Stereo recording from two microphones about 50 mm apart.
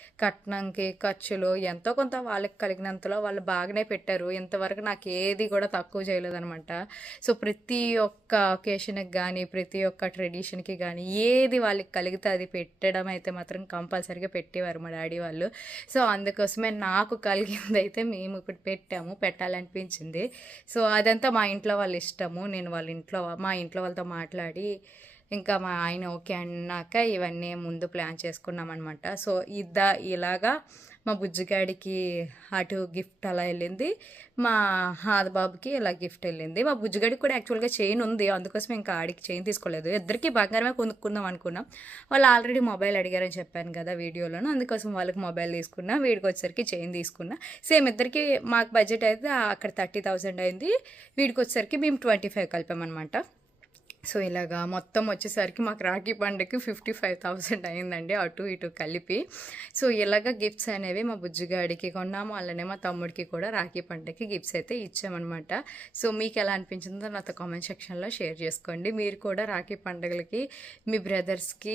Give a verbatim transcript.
కట్నంకి ఖర్చులు ఎంతో కొంత వాళ్ళకి కలిగినంతలో వాళ్ళు బాగానే పెట్టారు. ఇంతవరకు నాకు ఏది కూడా తక్కువ చేయలేదనమాట. సో ప్రతి ఒక్క ఒకేషన్కి కానీ ప్రతి ఒక్క ట్రెడిషన్కి కానీ ఏది వాళ్ళకి కలిగితే అది పెట్టడం అయితే మాత్రం కంపల్సరీగా పెట్టేవారు మా డాడీ వాళ్ళు. సో అందుకోసమే నాకు కలిగింది అయితే మేము ఇప్పుడు పెట్టాము, పెట్టాలనిపించింది. సో అదంతా మా ఇంట్లో వాళ్ళ ఇష్టము. నేను వాళ్ళ ఇంట్లో మా ఇంట్లో వాళ్ళతో మాట్లాడి ఇంకా మా ఆయన ఓకే అన్నాక ఇవన్నీ ముందు ప్లాన్ చేసుకున్నాం అనమాట. సో ఇదా ఇలాగా మా బుజ్జిగాడికి అటు గిఫ్ట్ అలా వెళ్ళింది, మా ఆదబాబుకి ఇలా గిఫ్ట్ వెళ్ళింది. మా బుజ్జిగాడికి కూడా యాక్చువల్గా చైన్ ఉంది, అందుకోసం ఇంకా ఆడికి చైన్ తీసుకోలేదు. ఇద్దరికి బంగారమే కొనుక్కుందాం అనుకున్నాం. వాళ్ళు ఆల్రెడీ మొబైల్ అడిగారని చెప్పాను కదా వీడియోలోను, అందుకోసం వాళ్ళకి మొబైల్ తీసుకున్నా, వీడికి వచ్చేసరికి చైన్ తీసుకున్నా. సేమ్ ఇద్దరికి మాకు బడ్జెట్ అయితే అక్కడ థర్టీ థౌజండ్ అయింది, వీడికి వచ్చేసరికి మేము ట్వంటీ ఫైవ్ కలిపామన్నమాట. సో ఇలాగా మొత్తం వచ్చేసరికి మాకు రాఖీ పండుగకి ఫిఫ్టీ ఫైవ్ థౌసండ్ అయిందండి అటు ఇటు కలిపి. సో ఇలాగ గిఫ్ట్స్ అనేవి మా బుజ్జిగాడికి కొన్నాము, అలానే మా తమ్ముడికి కూడా రాఖీ పండుగకి గిఫ్ట్స్ అయితే ఇచ్చామన్నమాట. సో మీకు ఎలా అనిపించిందో నాతో కామెంట్ సెక్షన్లో షేర్ చేసుకోండి. మీరు కూడా రాఖీ పండుగలకి మీ బ్రదర్స్కి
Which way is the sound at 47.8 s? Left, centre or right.
Left.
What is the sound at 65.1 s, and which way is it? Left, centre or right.
Speech, left.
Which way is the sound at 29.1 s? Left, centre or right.
Left.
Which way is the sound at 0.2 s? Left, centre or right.
Left.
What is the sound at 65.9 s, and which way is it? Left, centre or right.
Speech, left.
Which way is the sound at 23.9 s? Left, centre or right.
Left.